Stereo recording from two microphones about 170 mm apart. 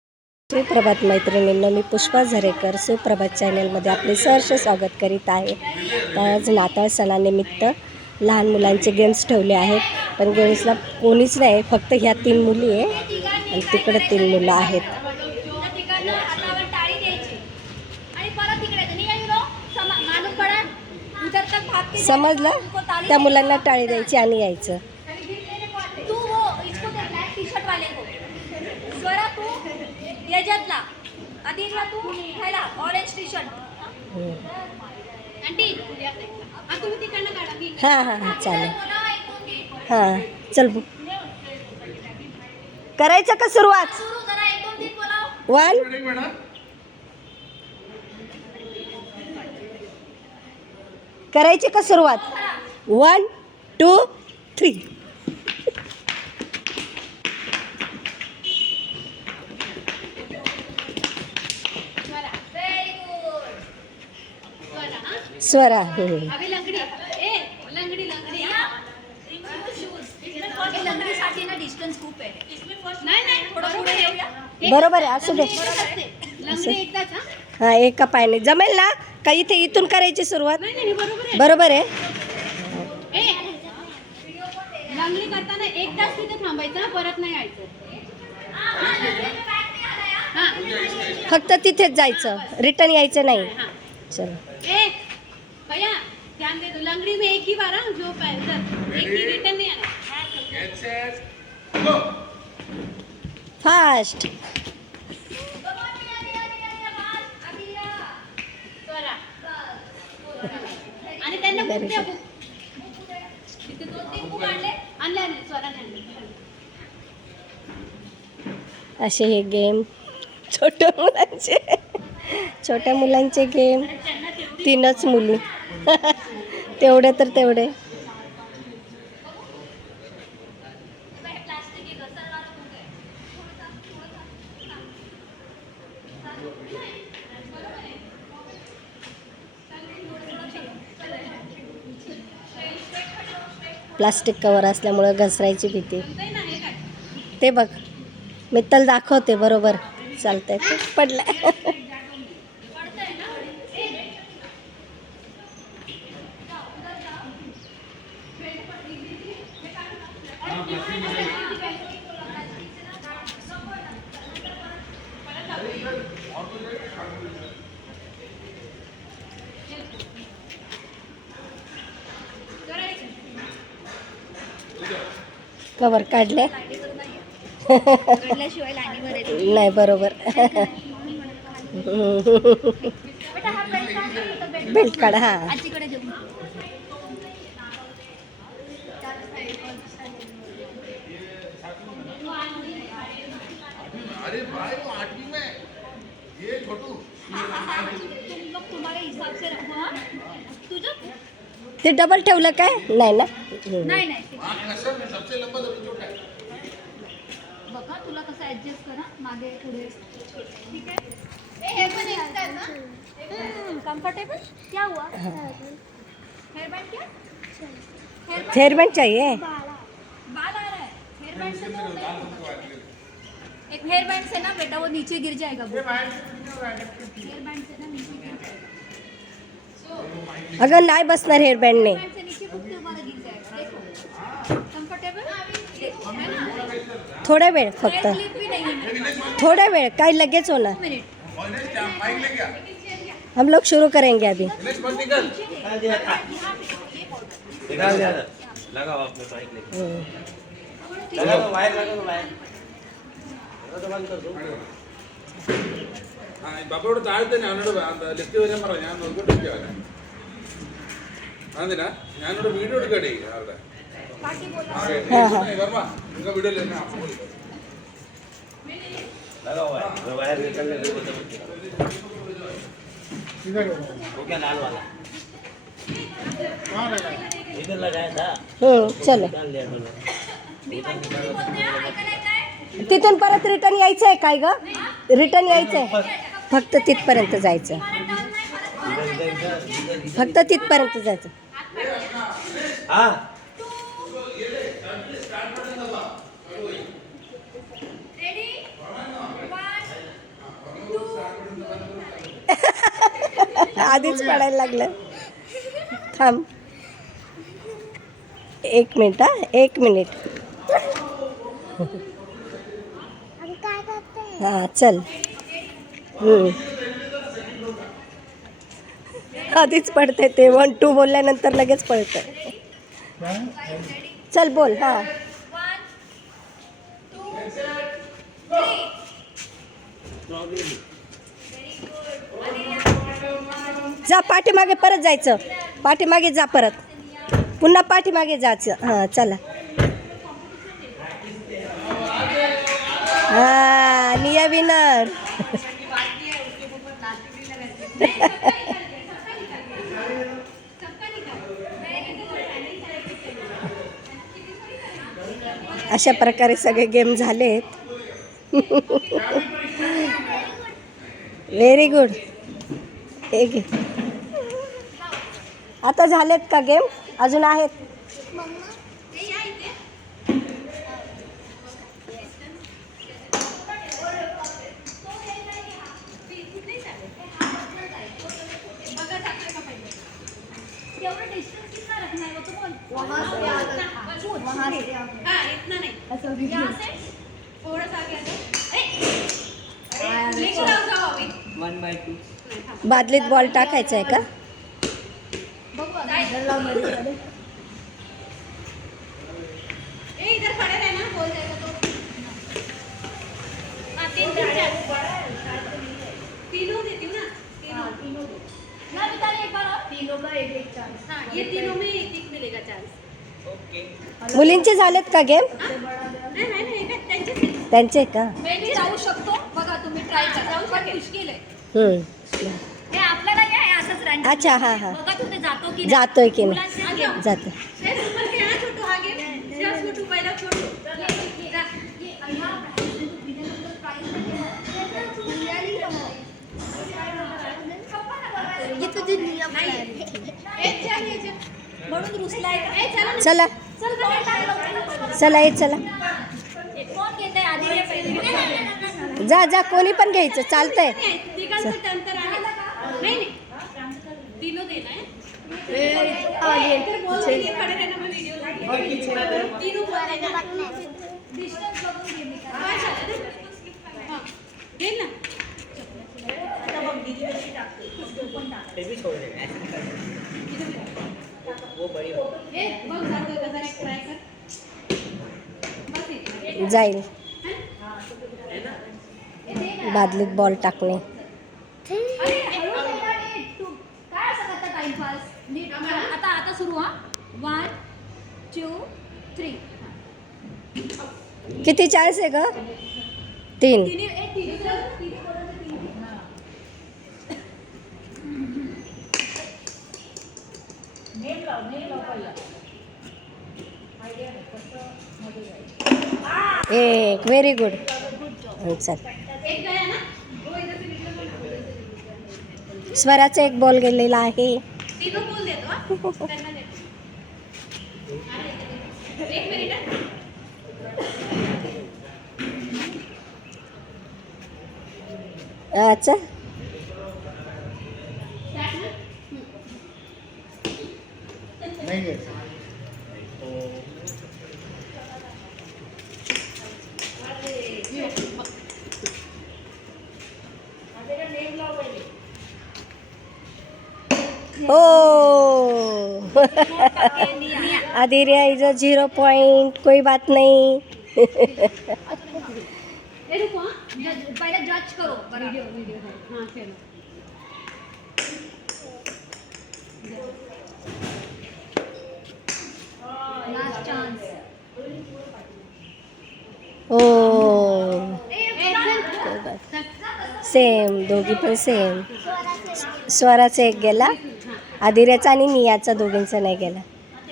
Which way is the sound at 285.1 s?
25° right (ahead or behind).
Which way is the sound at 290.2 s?
20° right (ahead or behind).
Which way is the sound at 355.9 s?
20° right (ahead or behind).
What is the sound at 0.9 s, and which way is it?
A woman's voice, 30° right (ahead or behind).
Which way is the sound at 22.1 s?
30° right (ahead or behind).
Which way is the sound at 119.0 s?
30° right (ahead or behind).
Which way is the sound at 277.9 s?
90° left.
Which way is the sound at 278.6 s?
30° right (ahead or behind).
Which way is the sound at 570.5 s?
20° right (ahead or behind).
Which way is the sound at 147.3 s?
25° right (ahead or behind).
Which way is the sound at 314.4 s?
30° right (ahead or behind).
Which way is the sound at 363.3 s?
15° right (ahead or behind).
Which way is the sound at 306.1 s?
15° right (ahead or behind).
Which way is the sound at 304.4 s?
15° right (ahead or behind).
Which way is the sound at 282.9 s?
15° right (ahead or behind).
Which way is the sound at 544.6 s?
15° right (ahead or behind).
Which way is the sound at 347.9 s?
15° right (ahead or behind).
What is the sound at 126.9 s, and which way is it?
A woman's voice, 20° right (ahead or behind).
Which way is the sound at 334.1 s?
15° right (ahead or behind).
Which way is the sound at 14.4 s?
30° right (ahead or behind).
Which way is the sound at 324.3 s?
15° right (ahead or behind).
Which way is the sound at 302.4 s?
20° right (ahead or behind).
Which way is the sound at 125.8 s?
25° right (ahead or behind).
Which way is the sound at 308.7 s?
35° right (ahead or behind).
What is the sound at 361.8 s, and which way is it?
A woman's voice, 20° right (ahead or behind).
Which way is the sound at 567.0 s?
20° right (ahead or behind).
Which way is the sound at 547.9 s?
15° right (ahead or behind).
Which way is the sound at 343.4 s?
15° right (ahead or behind).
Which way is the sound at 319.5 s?
10° right (ahead or behind).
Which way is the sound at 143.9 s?
25° right (ahead or behind).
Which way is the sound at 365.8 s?
15° right (ahead or behind).